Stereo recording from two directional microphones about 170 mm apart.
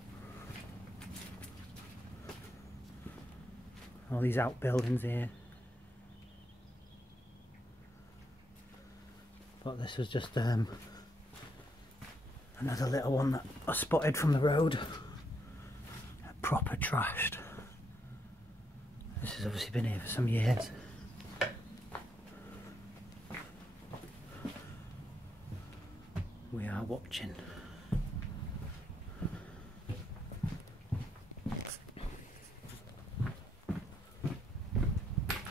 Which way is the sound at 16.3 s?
15° left (ahead or behind).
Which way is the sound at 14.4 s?
30° left (ahead or behind).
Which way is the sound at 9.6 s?
25° left (ahead or behind).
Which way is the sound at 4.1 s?
10° left (ahead or behind).